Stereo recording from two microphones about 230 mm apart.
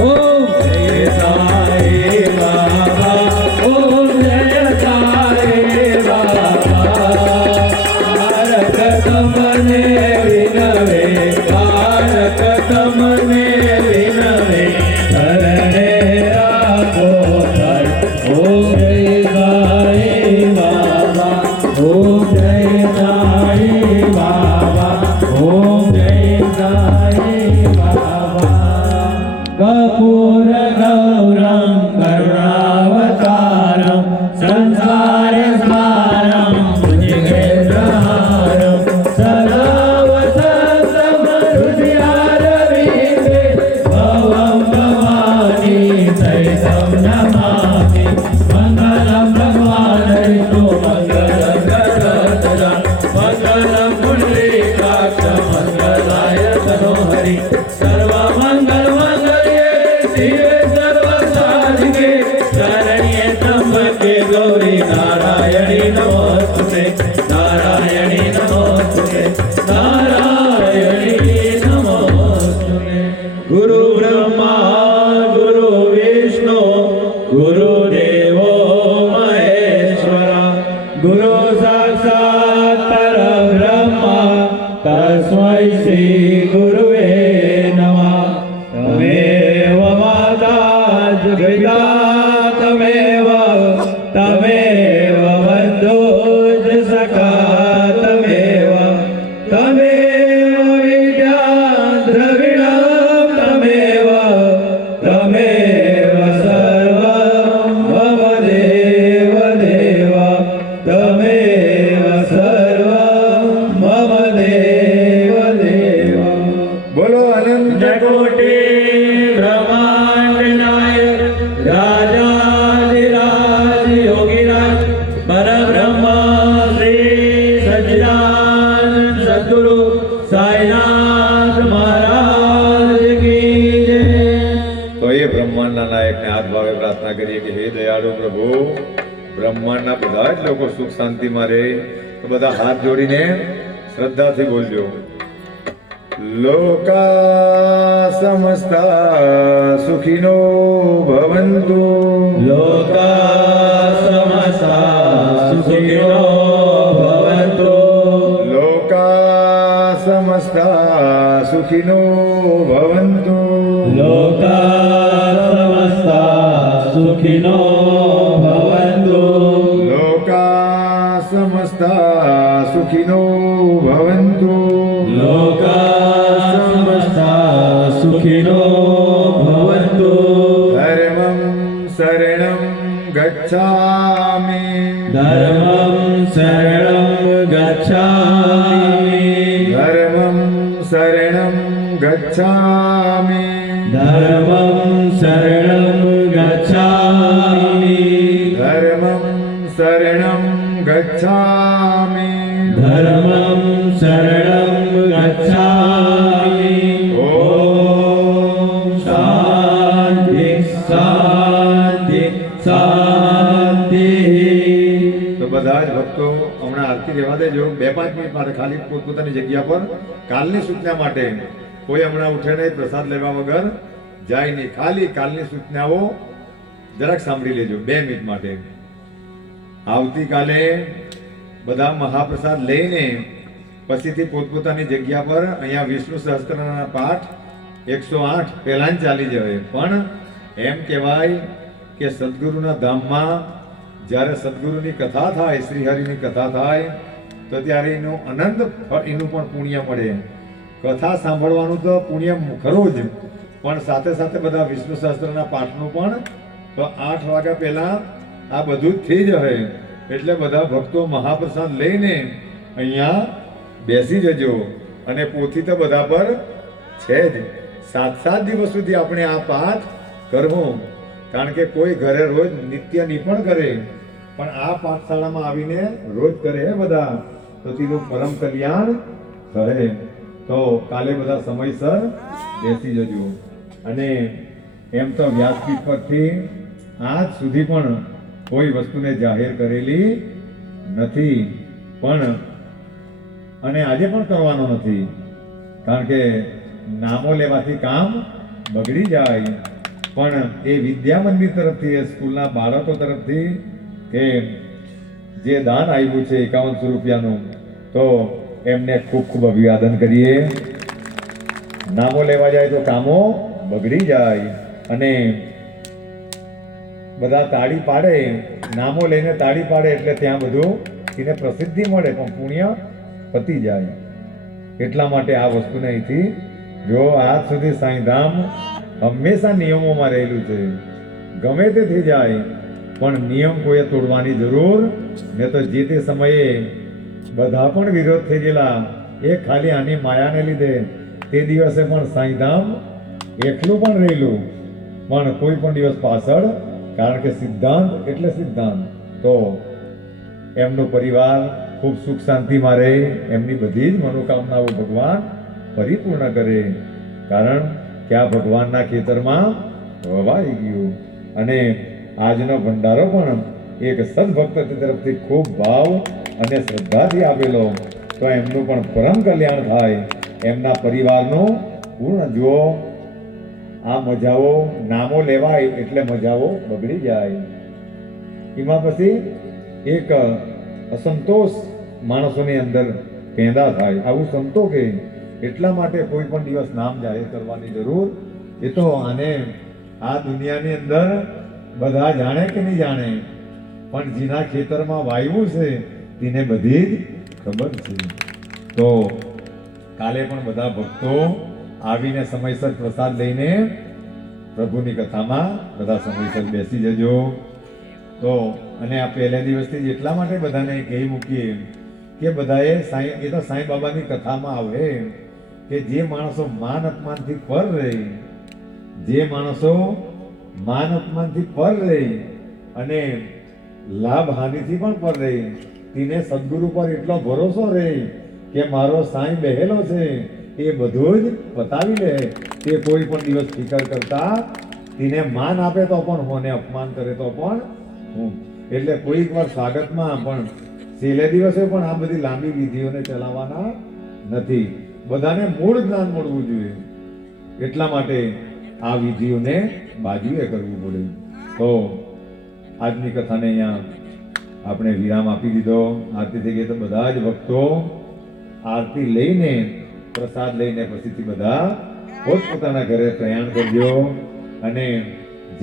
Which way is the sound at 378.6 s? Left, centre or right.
Right.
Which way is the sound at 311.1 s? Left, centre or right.
Centre.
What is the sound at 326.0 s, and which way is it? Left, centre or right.
Speech, right.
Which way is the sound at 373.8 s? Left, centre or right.
Right.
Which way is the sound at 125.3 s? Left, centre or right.
Right.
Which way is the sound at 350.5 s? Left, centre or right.
Right.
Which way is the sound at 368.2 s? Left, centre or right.
Right.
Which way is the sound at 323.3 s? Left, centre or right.
Right.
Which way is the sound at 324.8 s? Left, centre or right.
Right.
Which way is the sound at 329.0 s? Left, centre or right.
Right.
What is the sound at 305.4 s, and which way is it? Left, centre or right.
A man's voice, right.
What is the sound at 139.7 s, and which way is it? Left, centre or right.
Mantra, right.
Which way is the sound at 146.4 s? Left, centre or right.
Right.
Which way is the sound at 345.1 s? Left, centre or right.
Right.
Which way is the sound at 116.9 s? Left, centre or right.
Right.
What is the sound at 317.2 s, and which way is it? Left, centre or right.
Speech, right.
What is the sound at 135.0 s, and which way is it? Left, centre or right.
Music, right.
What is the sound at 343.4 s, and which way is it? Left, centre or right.
Speech, centre.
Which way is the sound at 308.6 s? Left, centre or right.
Right.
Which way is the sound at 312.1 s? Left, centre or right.
Right.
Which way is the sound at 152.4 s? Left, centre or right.
Right.